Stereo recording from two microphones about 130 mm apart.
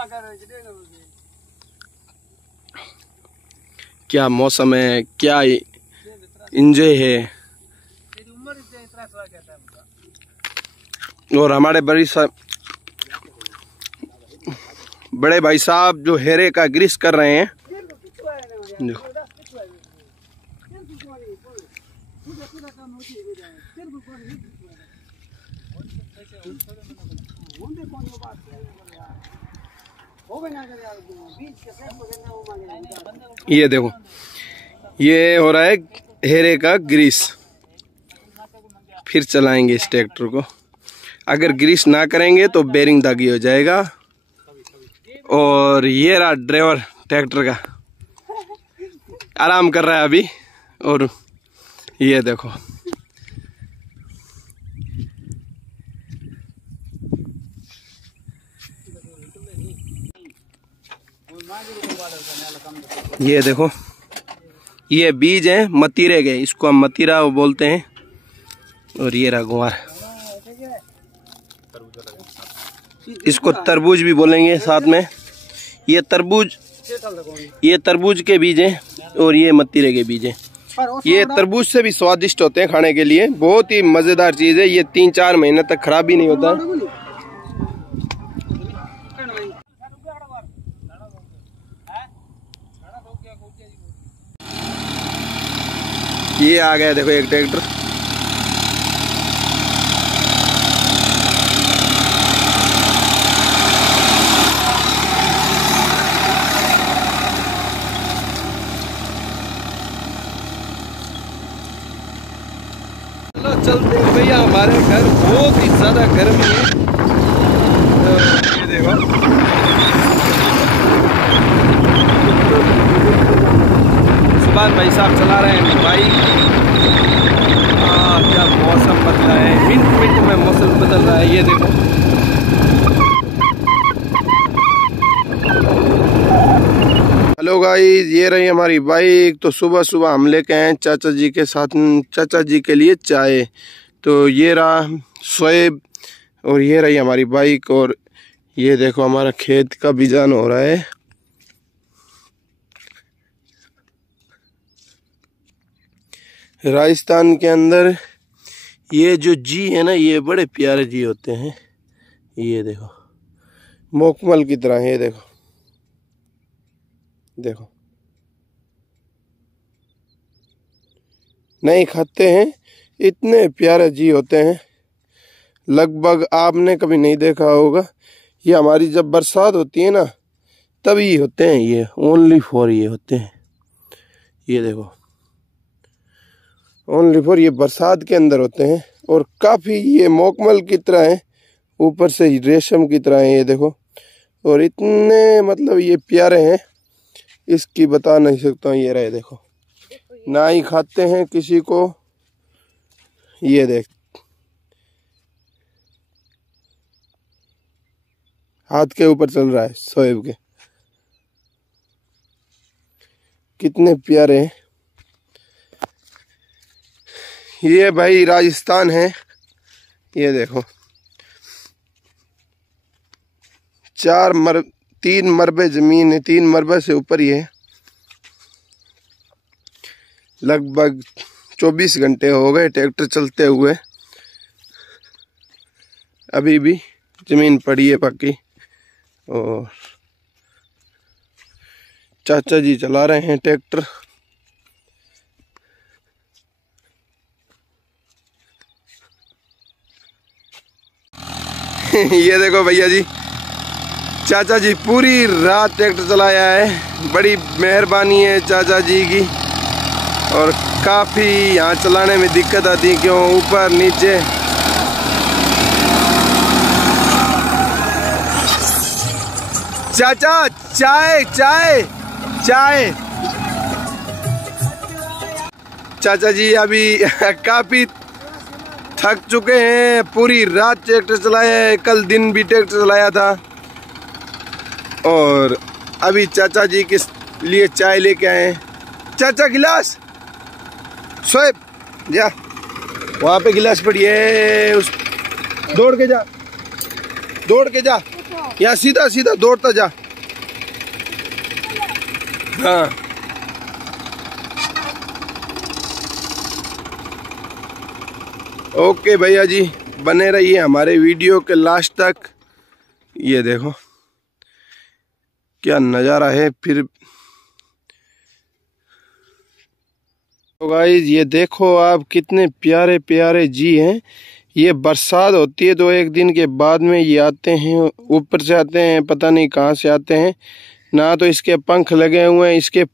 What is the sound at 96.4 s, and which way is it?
Speech, 20° right (ahead or behind).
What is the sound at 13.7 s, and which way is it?
Chewing, 5° left (ahead or behind).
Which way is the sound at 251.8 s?
Centre (ahead or behind).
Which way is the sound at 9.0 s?
20° right (ahead or behind).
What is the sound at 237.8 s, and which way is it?
Speech, 40° right (ahead or behind).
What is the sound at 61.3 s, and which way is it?
Vehicle, 25° right (ahead or behind).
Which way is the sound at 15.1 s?
20° right (ahead or behind).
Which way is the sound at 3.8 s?
5° right (ahead or behind).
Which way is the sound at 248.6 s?
15° left (ahead or behind).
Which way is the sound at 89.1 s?
55° right (ahead or behind).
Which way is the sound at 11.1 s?
20° right (ahead or behind).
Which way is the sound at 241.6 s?
40° right (ahead or behind).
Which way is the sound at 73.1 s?
25° right (ahead or behind).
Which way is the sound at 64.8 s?
10° right (ahead or behind).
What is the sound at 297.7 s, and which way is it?
Speech, 55° right (ahead or behind).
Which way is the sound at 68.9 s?
20° right (ahead or behind).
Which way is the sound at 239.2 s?
30° right (ahead or behind).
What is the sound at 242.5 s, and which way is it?
A man's voice, 60° right (ahead or behind).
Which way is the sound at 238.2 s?
40° right (ahead or behind).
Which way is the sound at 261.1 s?
10° right (ahead or behind).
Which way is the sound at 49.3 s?
Centre (ahead or behind).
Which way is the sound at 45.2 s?
15° right (ahead or behind).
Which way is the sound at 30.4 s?
5° right (ahead or behind).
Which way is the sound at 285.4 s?
20° right (ahead or behind).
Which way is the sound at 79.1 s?
20° right (ahead or behind).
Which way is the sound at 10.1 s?
35° right (ahead or behind).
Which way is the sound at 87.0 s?
25° left (ahead or behind).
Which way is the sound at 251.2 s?
5° right (ahead or behind).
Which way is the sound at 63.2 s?
25° right (ahead or behind).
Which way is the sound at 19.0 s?
70° left (ahead or behind).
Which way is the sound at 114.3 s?
5° right (ahead or behind).